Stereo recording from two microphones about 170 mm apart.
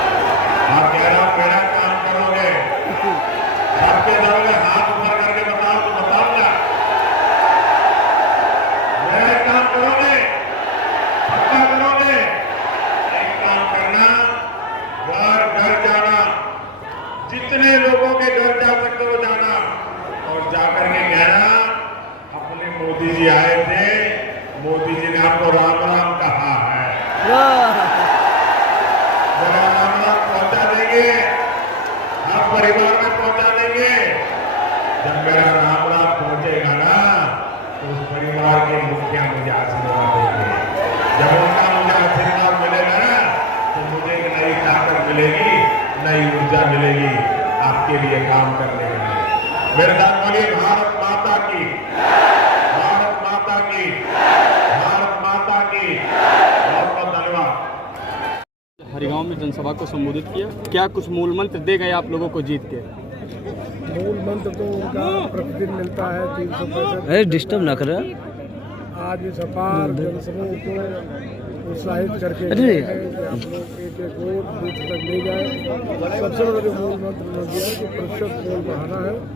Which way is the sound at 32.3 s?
55° right (ahead or behind).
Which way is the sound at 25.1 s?
60° right (ahead or behind).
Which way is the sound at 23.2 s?
60° right (ahead or behind).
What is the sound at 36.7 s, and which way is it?
Mantra, 60° right (ahead or behind).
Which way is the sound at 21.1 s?
60° right (ahead or behind).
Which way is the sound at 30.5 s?
60° right (ahead or behind).